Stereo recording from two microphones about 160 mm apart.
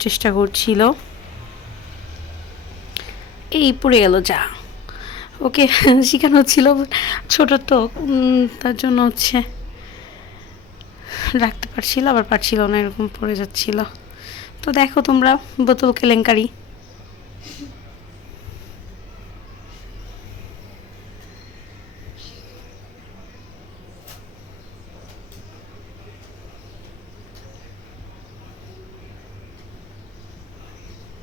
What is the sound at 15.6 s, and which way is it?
Speech, 30° left (ahead or behind).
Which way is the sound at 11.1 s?
25° left (ahead or behind).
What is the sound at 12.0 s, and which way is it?
Speech, 35° left (ahead or behind).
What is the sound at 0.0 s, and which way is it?
A woman's voice, 25° left (ahead or behind).